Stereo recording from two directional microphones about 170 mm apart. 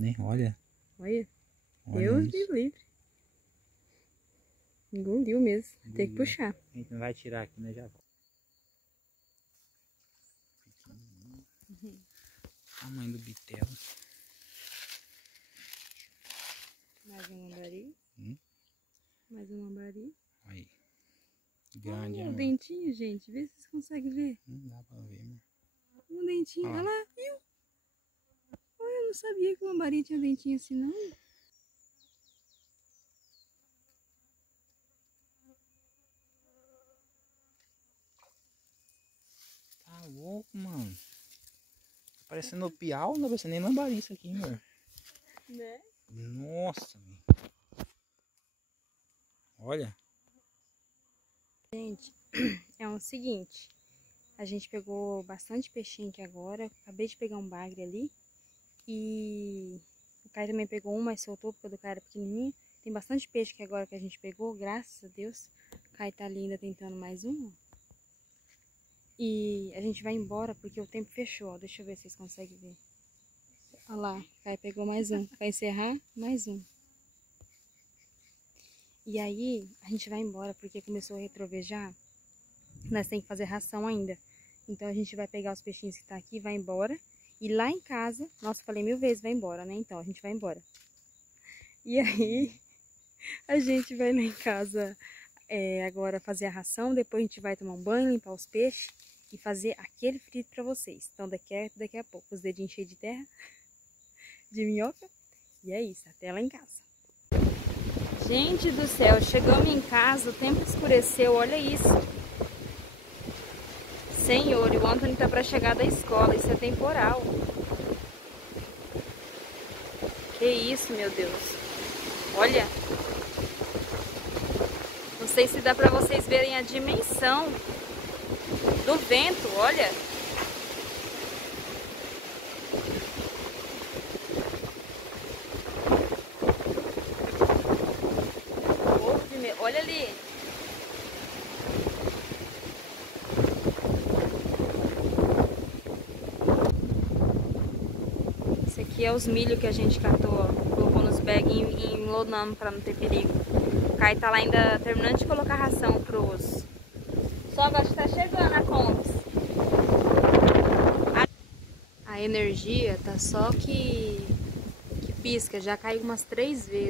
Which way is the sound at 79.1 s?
20° right (ahead or behind).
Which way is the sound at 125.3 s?
5° right (ahead or behind).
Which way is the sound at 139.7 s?
Centre (ahead or behind).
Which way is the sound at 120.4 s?
5° right (ahead or behind).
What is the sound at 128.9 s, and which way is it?
Speech, centre (ahead or behind).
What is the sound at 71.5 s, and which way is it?
Speech, 5° right (ahead or behind).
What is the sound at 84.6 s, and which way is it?
A woman's voice, 20° right (ahead or behind).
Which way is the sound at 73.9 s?
35° right (ahead or behind).